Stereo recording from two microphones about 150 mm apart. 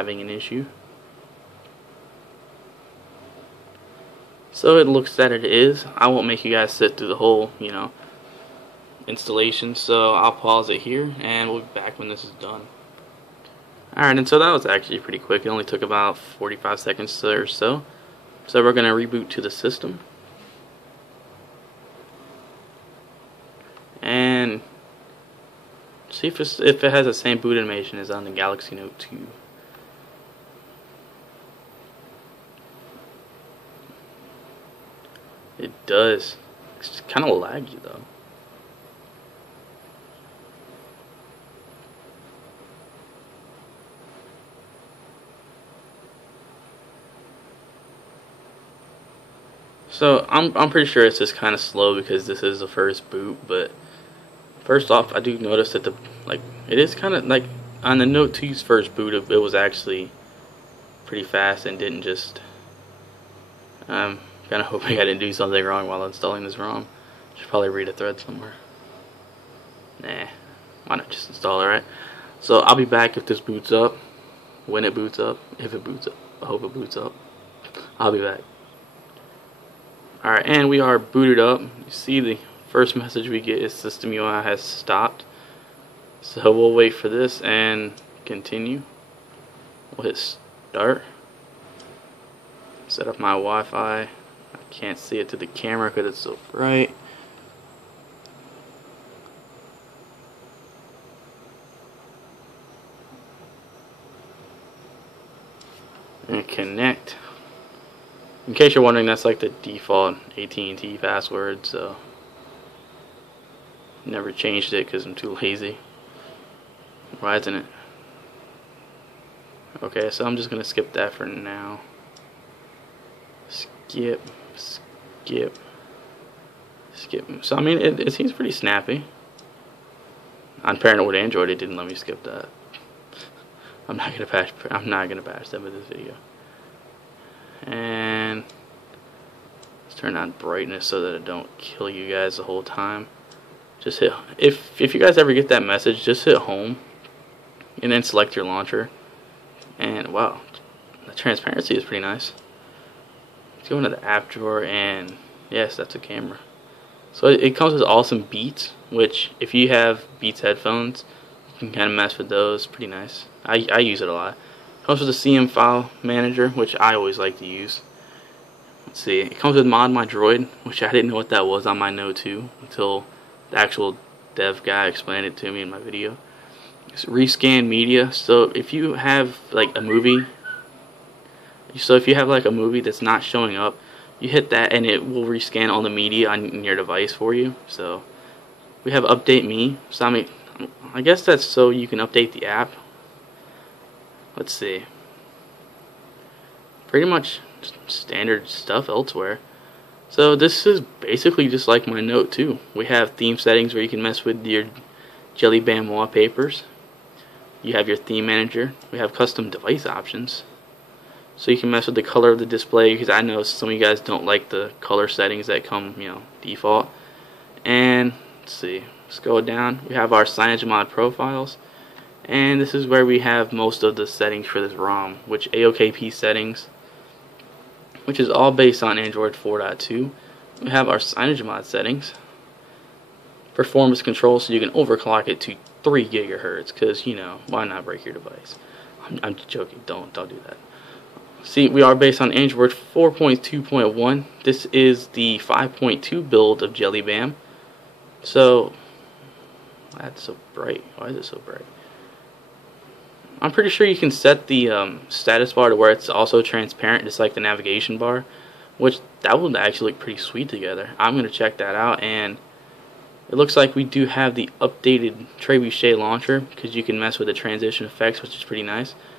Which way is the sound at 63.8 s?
5° right (ahead or behind).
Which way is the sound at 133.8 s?
5° right (ahead or behind).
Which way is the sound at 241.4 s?
5° right (ahead or behind).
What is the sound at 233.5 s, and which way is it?
Speech, 5° right (ahead or behind).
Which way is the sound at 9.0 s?
40° right (ahead or behind).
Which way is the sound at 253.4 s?
5° right (ahead or behind).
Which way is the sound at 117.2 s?
5° right (ahead or behind).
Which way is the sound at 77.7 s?
25° right (ahead or behind).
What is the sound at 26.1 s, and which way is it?
Speech, 5° right (ahead or behind).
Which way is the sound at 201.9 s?
5° right (ahead or behind).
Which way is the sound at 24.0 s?
5° right (ahead or behind).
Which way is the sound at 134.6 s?
5° right (ahead or behind).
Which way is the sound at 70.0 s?
5° right (ahead or behind).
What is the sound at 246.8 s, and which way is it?
Speech, 5° right (ahead or behind).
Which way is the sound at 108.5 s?
5° right (ahead or behind).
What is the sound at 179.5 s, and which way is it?
Speech, 5° right (ahead or behind).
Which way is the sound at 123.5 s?
5° right (ahead or behind).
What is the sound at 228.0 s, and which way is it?
Speech, 5° right (ahead or behind).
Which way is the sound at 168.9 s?
5° right (ahead or behind).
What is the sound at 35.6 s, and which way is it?
Speech, 5° right (ahead or behind).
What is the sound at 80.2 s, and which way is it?
Speech, 5° right (ahead or behind).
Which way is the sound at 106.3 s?
15° right (ahead or behind).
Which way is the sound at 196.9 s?
5° right (ahead or behind).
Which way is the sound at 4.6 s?
10° right (ahead or behind).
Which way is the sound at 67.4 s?
5° right (ahead or behind).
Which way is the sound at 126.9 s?
5° right (ahead or behind).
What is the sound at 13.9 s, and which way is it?
Speech, 5° right (ahead or behind).